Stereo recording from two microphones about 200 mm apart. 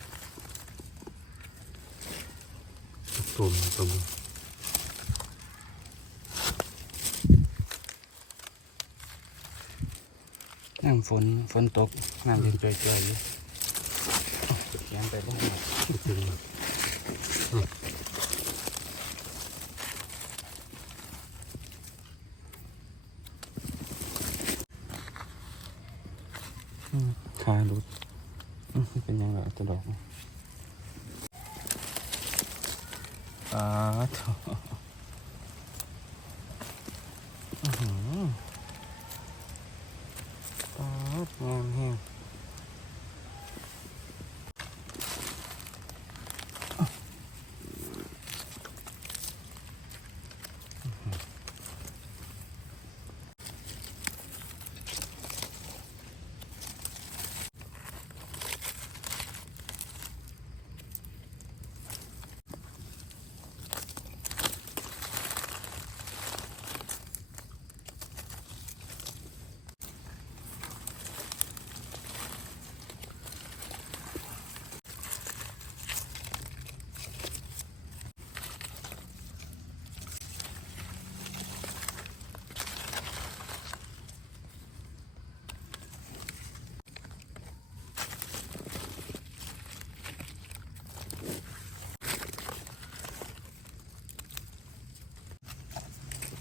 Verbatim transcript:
Тонна там.น้ำฝนฝนตกน้ำเย็นจ่อยๆอยู่เขียนไปบ้างจริงขาลุดเป็นยังไงตัวดอกอ่าถูกงามแห้ง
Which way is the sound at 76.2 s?
Centre (ahead or behind).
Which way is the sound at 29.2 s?
25° right (ahead or behind).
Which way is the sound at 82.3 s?
Centre (ahead or behind).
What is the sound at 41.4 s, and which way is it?
Speech, 15° left (ahead or behind).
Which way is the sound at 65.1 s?
5° left (ahead or behind).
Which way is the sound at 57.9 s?
Centre (ahead or behind).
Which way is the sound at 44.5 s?
Centre (ahead or behind).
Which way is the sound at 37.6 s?
Centre (ahead or behind).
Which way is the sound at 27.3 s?
20° right (ahead or behind).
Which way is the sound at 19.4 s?
Centre (ahead or behind).